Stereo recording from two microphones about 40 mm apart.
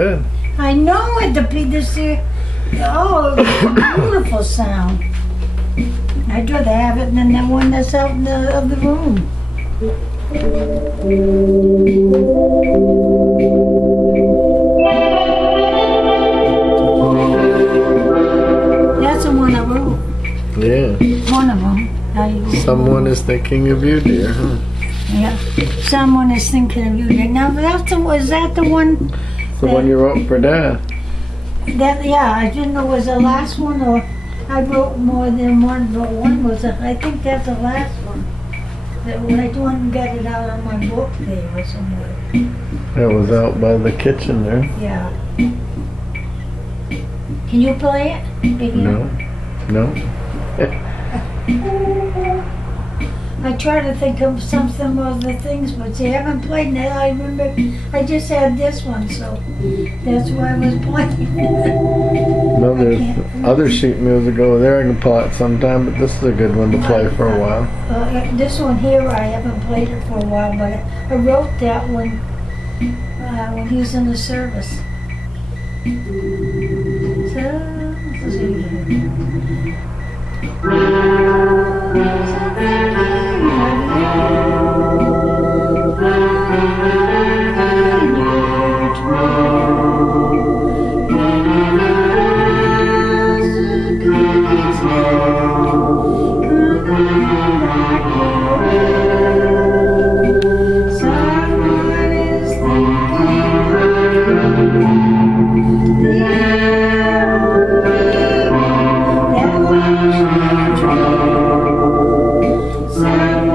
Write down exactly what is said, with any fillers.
Good. I know it, the this uh, oh, beautiful sound. I'd rather have it than the one that's out in the of the room. That's the one I wrote. Yeah. One of them. Someone is thinking of you, dear, huh? Yeah. Someone is thinking of you, dear. Now, that's the, was that the one? The that, one you wrote for Dad. That, yeah, I didn't know was the last one or I wrote more than one, but one was, a, I think that's the last one. That when I didn't get it out on my book there or somewhere. It was out by the kitchen there. Yeah. Can you play it? Big no. No. I try to think of some some of the things, but see, I haven't played that. I remember I just had this one, so that's why I was playing. No, there's other sheet music over there I can play it sometime, but this is a good one to play for a while. Uh, this one here, I haven't played it for a while, but I wrote that one uh, when he was in the service. So, let's see.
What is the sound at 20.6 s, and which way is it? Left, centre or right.
Speech, centre.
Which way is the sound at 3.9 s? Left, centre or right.
Centre.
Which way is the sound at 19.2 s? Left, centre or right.
Centre.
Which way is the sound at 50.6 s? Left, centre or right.
Left.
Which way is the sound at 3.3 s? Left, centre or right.
Left.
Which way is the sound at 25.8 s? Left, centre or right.
Centre.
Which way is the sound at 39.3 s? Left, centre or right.
Centre.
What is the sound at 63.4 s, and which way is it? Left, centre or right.
Speech, left.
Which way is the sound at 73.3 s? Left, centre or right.
Centre.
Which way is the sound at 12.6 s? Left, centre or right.
Centre.